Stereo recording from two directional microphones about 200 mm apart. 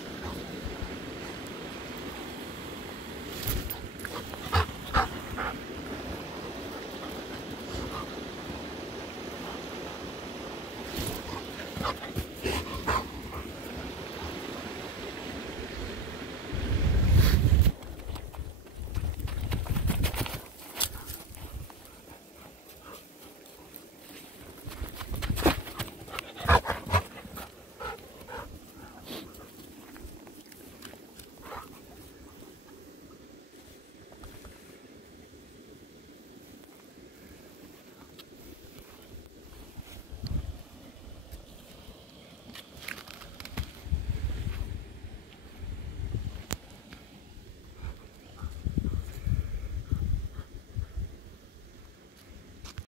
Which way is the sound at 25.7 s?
5° left (ahead or behind).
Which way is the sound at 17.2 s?
10° left (ahead or behind).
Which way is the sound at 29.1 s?
5° left (ahead or behind).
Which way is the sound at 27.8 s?
20° left (ahead or behind).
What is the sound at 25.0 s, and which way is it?
Horse, 5° right (ahead or behind).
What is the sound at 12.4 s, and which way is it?
Dog, 30° left (ahead or behind).